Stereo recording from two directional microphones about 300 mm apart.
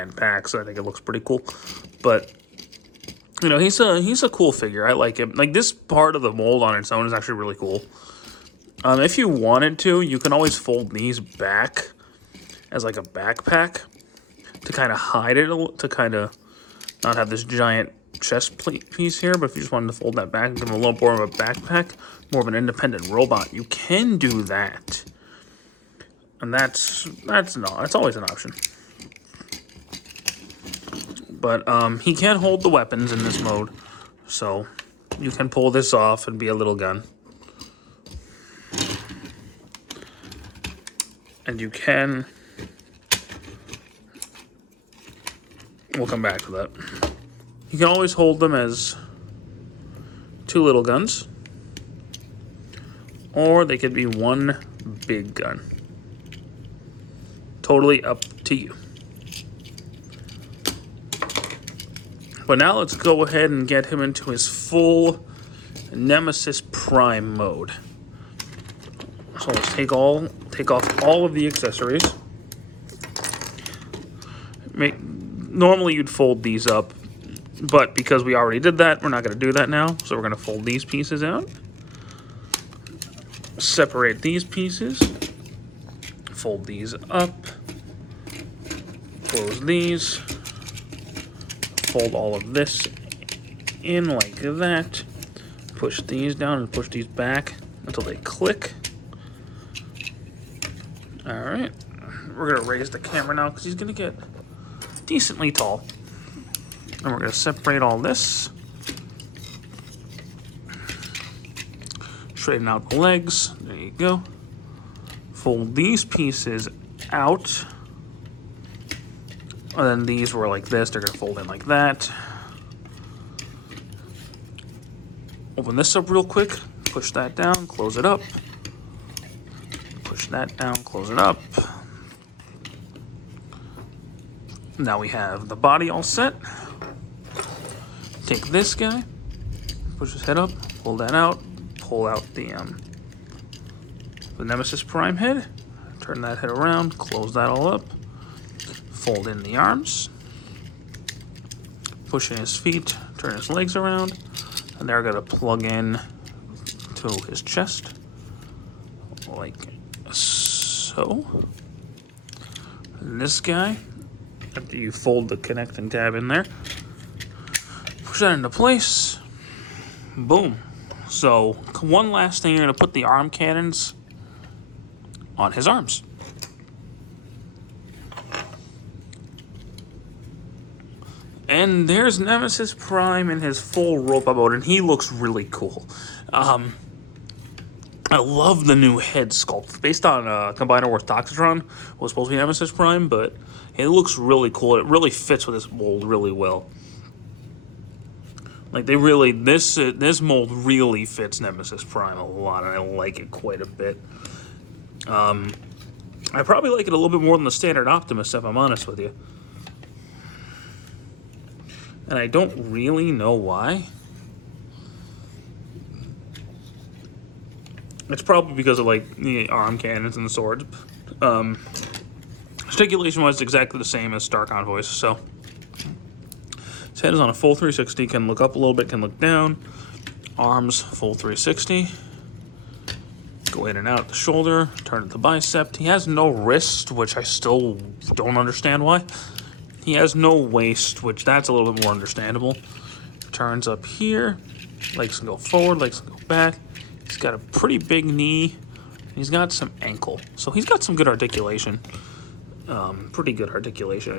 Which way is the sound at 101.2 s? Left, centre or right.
Centre.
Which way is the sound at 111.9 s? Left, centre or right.
Centre.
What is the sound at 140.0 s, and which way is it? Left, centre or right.
Speech, centre.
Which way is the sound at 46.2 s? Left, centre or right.
Centre.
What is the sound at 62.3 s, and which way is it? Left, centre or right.
Speech, centre.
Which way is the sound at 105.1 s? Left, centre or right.
Centre.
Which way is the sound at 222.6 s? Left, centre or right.
Left.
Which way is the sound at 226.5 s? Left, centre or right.
Left.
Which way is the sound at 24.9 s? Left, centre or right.
Centre.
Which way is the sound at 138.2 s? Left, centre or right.
Centre.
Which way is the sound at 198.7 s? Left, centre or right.
Left.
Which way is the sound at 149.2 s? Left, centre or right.
Centre.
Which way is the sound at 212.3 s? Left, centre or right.
Left.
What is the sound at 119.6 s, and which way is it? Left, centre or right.
Speech, centre.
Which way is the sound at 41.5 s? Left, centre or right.
Centre.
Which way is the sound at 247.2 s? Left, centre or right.
Centre.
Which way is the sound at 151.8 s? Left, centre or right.
Centre.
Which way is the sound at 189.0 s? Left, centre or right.
Centre.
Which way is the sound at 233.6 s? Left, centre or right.
Centre.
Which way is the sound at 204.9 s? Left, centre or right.
Left.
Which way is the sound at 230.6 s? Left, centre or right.
Left.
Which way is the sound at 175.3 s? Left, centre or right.
Centre.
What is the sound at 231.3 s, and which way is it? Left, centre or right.
Speech, left.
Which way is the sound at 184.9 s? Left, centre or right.
Centre.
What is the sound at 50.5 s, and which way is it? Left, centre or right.
Speech, centre.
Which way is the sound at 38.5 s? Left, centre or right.
Centre.